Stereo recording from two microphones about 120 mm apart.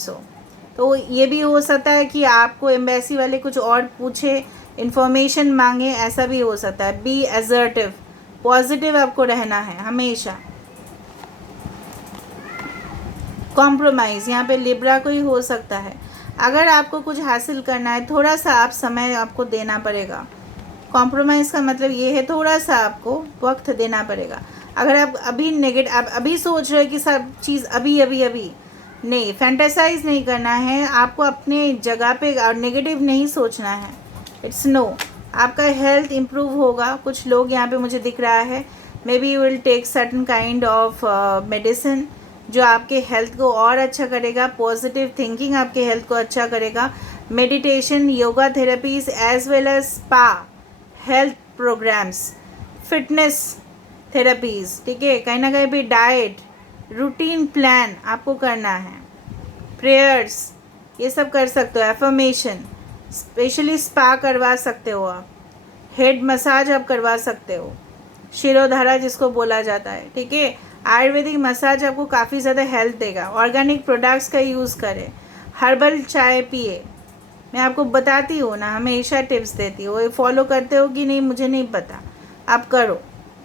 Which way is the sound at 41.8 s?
30° right (ahead or behind).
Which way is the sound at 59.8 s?
25° right (ahead or behind).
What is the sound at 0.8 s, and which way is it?
A woman's voice, 25° right (ahead or behind).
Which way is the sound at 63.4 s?
25° right (ahead or behind).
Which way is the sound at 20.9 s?
30° right (ahead or behind).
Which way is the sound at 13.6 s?
35° right (ahead or behind).